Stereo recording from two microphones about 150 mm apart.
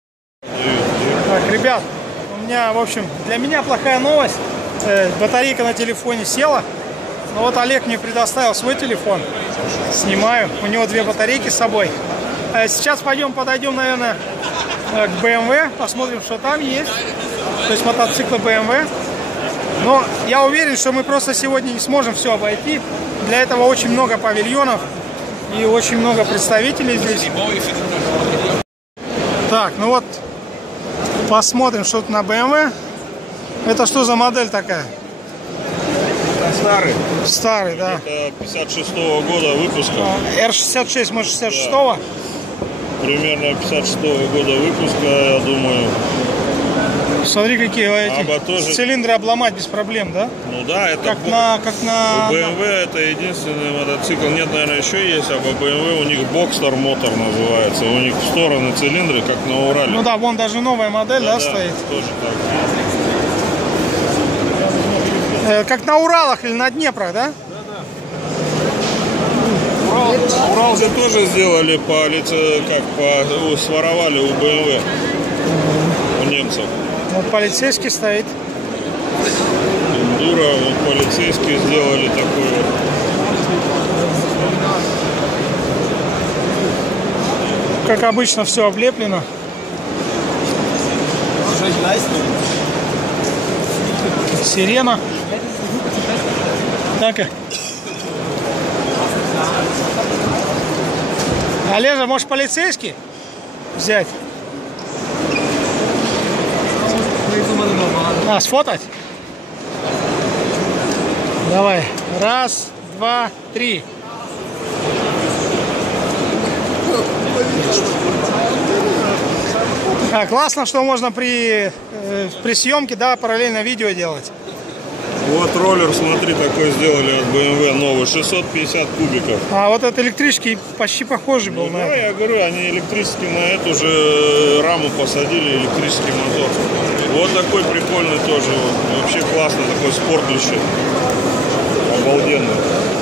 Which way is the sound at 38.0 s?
75° left (ahead or behind).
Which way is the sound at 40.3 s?
10° left (ahead or behind).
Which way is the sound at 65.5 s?
20° left (ahead or behind).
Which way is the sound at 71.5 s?
75° left (ahead or behind).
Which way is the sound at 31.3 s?
20° left (ahead or behind).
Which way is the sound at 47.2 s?
10° left (ahead or behind).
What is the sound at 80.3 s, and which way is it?
Speech, 65° left (ahead or behind).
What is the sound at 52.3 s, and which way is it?
Speech, 45° left (ahead or behind).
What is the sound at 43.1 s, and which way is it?
Speech, 60° left (ahead or behind).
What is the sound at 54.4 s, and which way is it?
Speech, 40° left (ahead or behind).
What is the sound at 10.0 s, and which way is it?
Speech, 5° left (ahead or behind).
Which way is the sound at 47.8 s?
5° left (ahead or behind).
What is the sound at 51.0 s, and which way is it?
Speech, 10° left (ahead or behind).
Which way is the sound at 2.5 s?
Centre (ahead or behind).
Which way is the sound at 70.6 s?
90° left.